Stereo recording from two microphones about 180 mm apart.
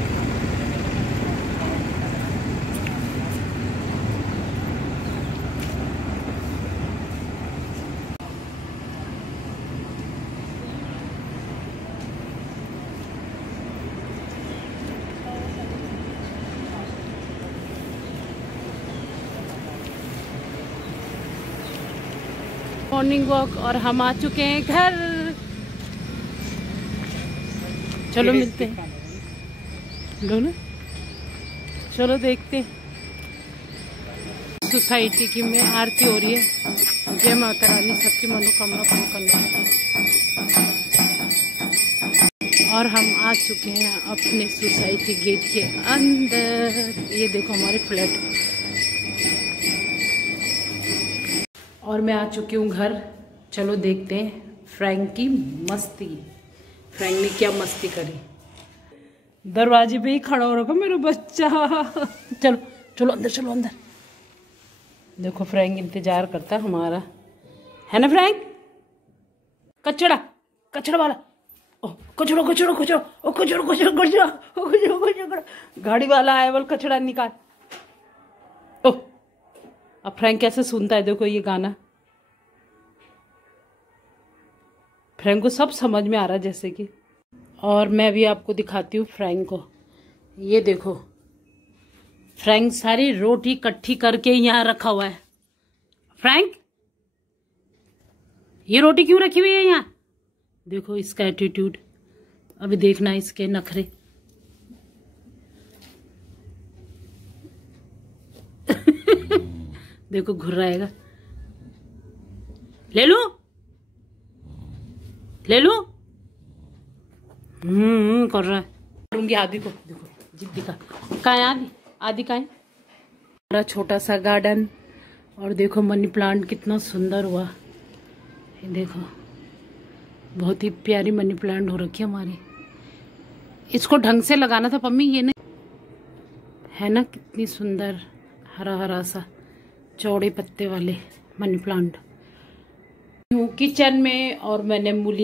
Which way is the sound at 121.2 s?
5° right (ahead or behind).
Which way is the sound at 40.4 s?
15° left (ahead or behind).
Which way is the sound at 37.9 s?
15° left (ahead or behind).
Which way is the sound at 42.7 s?
10° right (ahead or behind).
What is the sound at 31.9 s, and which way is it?
Speech, 10° left (ahead or behind).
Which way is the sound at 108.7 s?
Centre (ahead or behind).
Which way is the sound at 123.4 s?
10° right (ahead or behind).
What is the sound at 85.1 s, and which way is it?
A woman's voice, 5° left (ahead or behind).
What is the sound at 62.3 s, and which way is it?
Speech, 5° right (ahead or behind).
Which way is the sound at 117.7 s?
10° right (ahead or behind).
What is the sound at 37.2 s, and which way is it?
Speech, centre (ahead or behind).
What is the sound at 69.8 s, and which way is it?
A woman's voice, centre (ahead or behind).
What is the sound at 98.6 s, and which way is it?
A woman's voice, 5° right (ahead or behind).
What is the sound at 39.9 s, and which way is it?
Jingle bell, centre (ahead or behind).